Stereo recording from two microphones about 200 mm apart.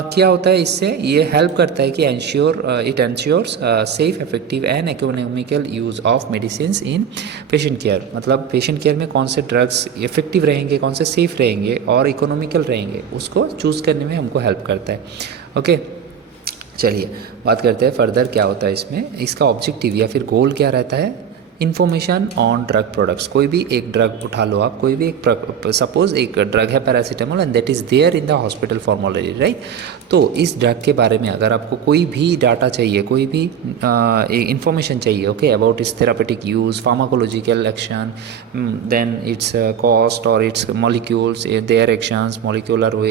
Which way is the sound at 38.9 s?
50° right (ahead or behind).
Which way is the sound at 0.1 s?
55° right (ahead or behind).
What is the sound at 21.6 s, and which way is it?
A man's voice, 50° right (ahead or behind).